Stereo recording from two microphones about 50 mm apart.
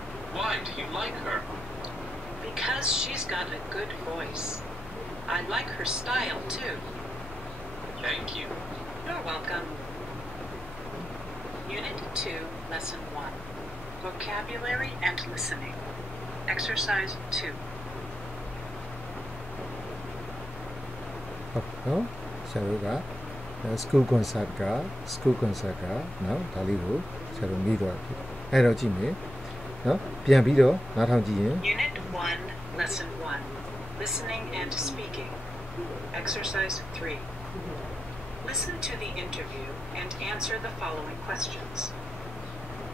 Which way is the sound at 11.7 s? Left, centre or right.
Centre.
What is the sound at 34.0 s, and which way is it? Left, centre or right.
Speech, centre.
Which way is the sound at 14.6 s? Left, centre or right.
Centre.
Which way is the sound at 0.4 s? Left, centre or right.
Centre.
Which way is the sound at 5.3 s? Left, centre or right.
Centre.